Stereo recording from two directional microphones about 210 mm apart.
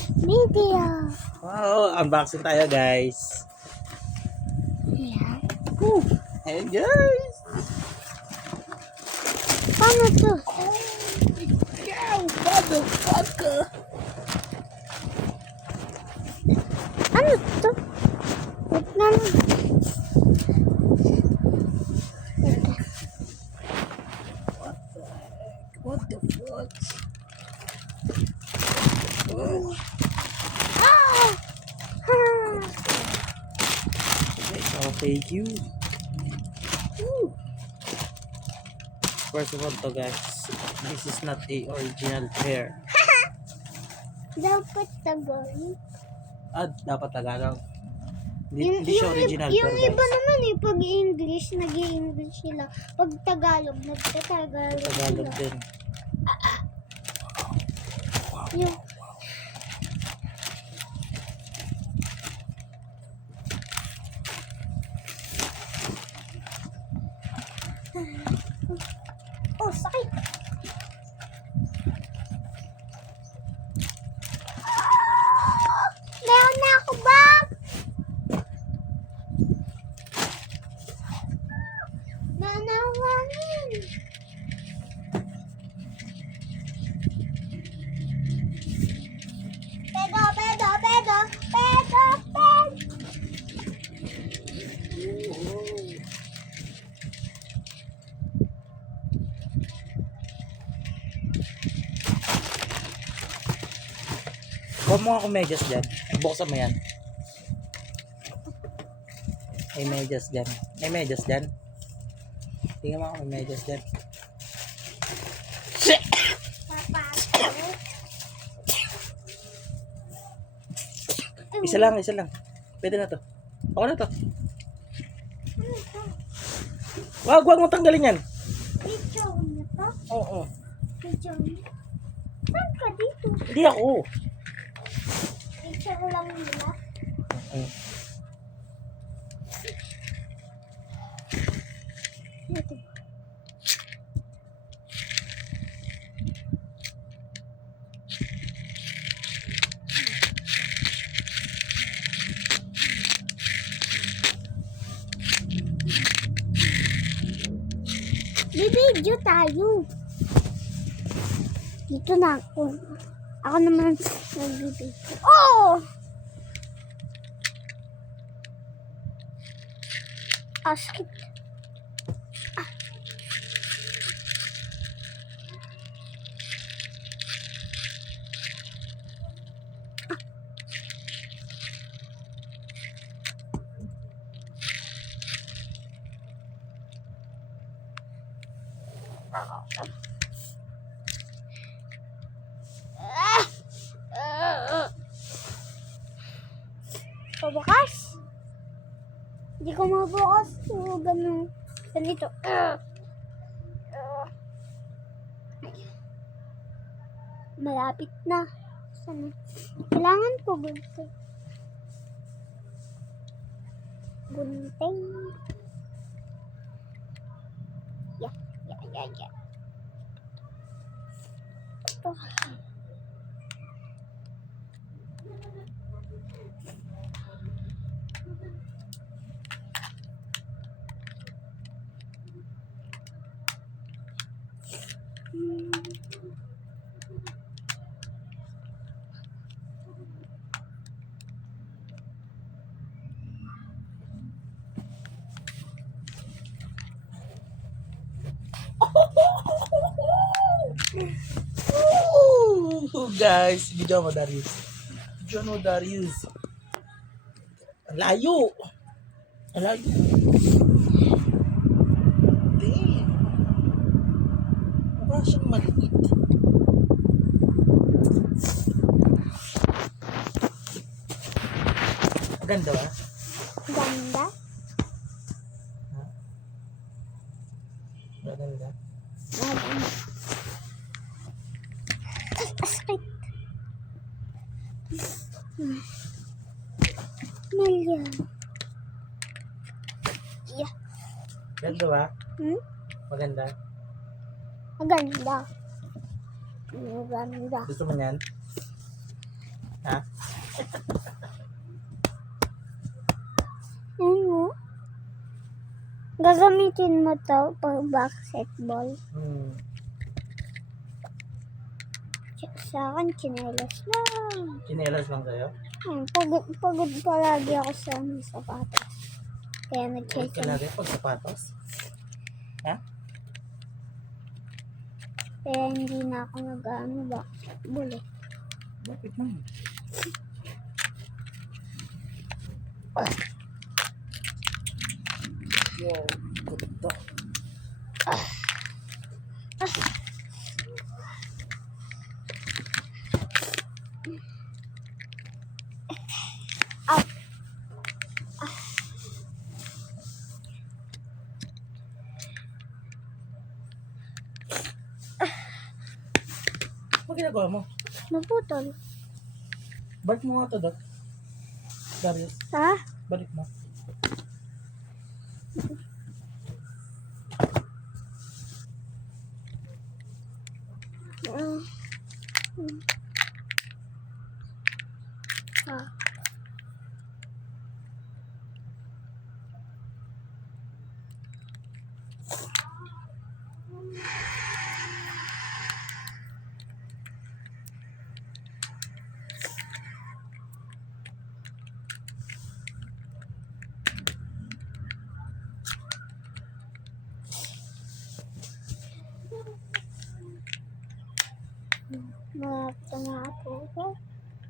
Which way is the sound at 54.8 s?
Centre (ahead or behind).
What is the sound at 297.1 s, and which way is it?
A woman's voice, 20° right (ahead or behind).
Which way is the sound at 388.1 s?
25° left (ahead or behind).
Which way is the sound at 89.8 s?
25° right (ahead or behind).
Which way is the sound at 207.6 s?
10° left (ahead or behind).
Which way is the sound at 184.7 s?
5° right (ahead or behind).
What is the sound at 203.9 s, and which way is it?
Cat, 5° left (ahead or behind).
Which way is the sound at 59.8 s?
Centre (ahead or behind).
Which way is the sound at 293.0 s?
50° right (ahead or behind).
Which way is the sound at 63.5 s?
Centre (ahead or behind).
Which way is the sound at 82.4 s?
40° right (ahead or behind).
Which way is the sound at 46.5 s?
5° left (ahead or behind).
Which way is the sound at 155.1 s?
55° left (ahead or behind).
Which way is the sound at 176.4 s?
Centre (ahead or behind).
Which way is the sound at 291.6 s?
45° right (ahead or behind).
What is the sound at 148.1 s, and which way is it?
Rattle, 55° left (ahead or behind).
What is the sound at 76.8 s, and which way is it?
Child singing, 5° right (ahead or behind).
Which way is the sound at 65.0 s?
Centre (ahead or behind).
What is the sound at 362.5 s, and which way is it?
Speech, 10° right (ahead or behind).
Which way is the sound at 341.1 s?
Centre (ahead or behind).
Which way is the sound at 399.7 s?
10° left (ahead or behind).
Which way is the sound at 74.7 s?
15° left (ahead or behind).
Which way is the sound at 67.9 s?
20° left (ahead or behind).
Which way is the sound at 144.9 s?
50° left (ahead or behind).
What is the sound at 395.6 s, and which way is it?
Scissors, 15° left (ahead or behind).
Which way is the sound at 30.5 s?
10° left (ahead or behind).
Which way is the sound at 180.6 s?
5° right (ahead or behind).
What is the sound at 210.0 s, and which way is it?
A child's voice, 10° left (ahead or behind).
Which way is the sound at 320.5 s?
50° right (ahead or behind).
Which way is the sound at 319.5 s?
5° left (ahead or behind).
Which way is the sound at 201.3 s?
10° left (ahead or behind).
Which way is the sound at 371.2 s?
15° left (ahead or behind).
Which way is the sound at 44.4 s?
35° left (ahead or behind).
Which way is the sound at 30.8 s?
30° left (ahead or behind).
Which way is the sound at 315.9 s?
Centre (ahead or behind).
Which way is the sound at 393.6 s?
15° left (ahead or behind).